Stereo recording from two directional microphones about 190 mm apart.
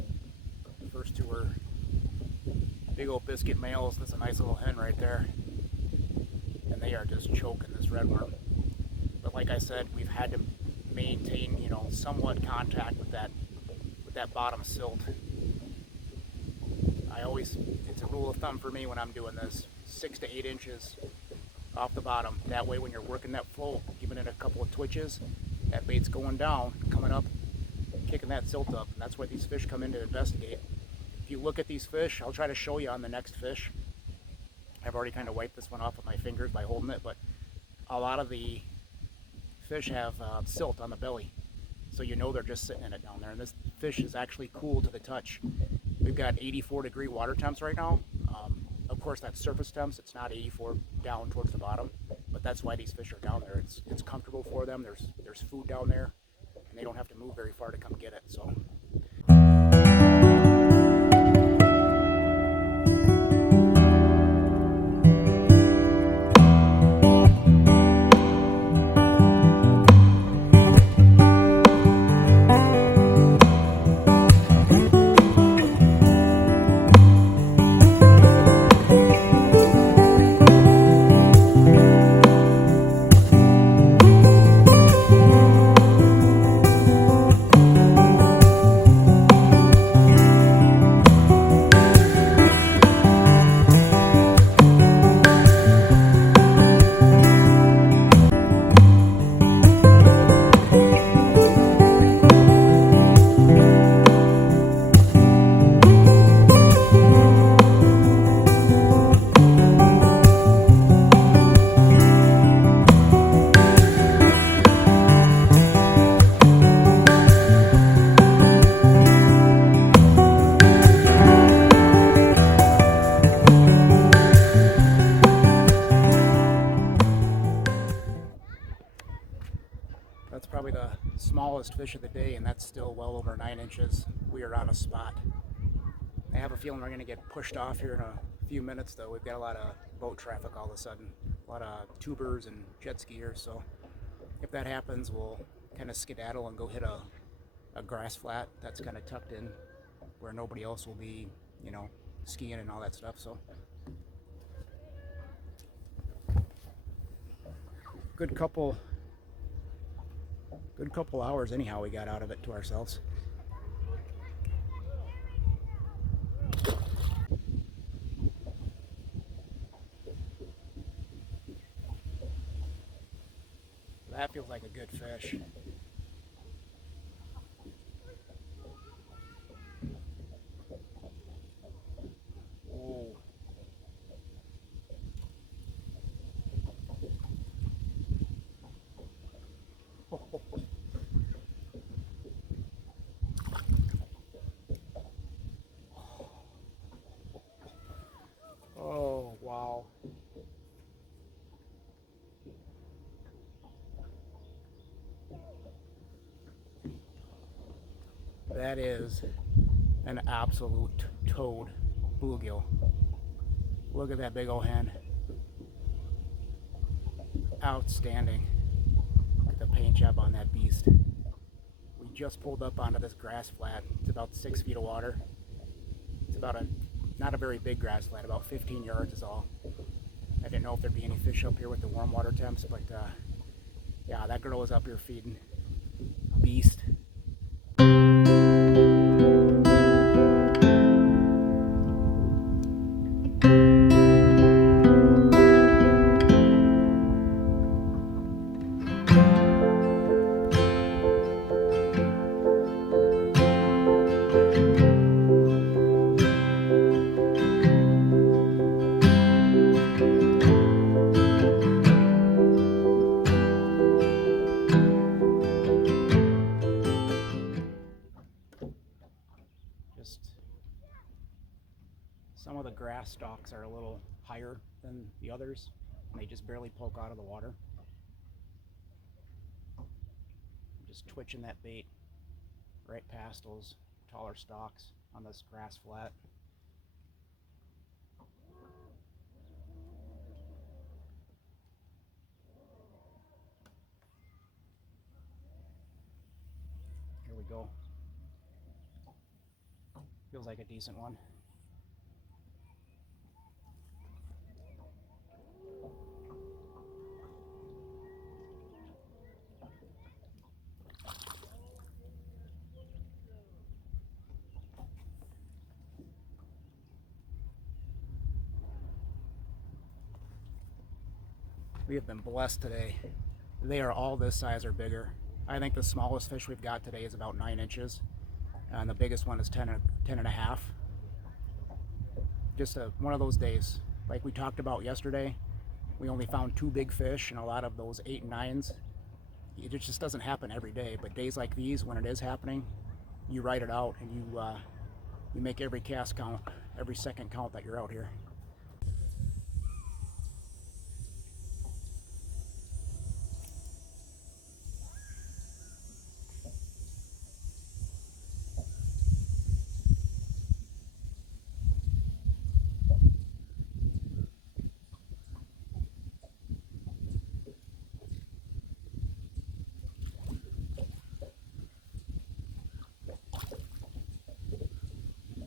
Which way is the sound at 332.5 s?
5° left (ahead or behind).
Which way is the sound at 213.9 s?
10° left (ahead or behind).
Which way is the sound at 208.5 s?
5° left (ahead or behind).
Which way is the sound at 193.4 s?
25° right (ahead or behind).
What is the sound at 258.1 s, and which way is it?
Music, centre (ahead or behind).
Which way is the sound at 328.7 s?
5° left (ahead or behind).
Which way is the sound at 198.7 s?
10° left (ahead or behind).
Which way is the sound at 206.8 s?
10° left (ahead or behind).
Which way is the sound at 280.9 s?
5° left (ahead or behind).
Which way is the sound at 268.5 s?
Centre (ahead or behind).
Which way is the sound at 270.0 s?
5° left (ahead or behind).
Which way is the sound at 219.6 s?
5° left (ahead or behind).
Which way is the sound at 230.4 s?
5° left (ahead or behind).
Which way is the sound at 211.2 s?
10° left (ahead or behind).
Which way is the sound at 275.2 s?
5° left (ahead or behind).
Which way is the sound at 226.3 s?
5° left (ahead or behind).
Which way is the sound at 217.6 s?
5° left (ahead or behind).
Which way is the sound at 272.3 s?
5° left (ahead or behind).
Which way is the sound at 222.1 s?
10° left (ahead or behind).